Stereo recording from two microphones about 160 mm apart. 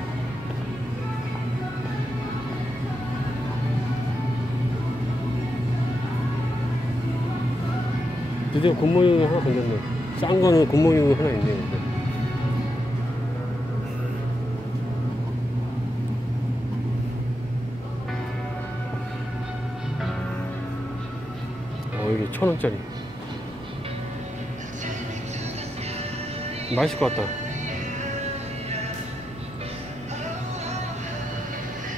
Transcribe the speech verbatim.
드디어 굿모닝이 하나 걸렸네. 싼 거는 굿모닝이 하나 있네. 근데. 어, 여기 천 원짜리. 맛있을 것 같다.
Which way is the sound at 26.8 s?
5° left (ahead or behind).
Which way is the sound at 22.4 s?
10° left (ahead or behind).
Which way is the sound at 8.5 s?
35° left (ahead or behind).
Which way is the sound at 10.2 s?
25° left (ahead or behind).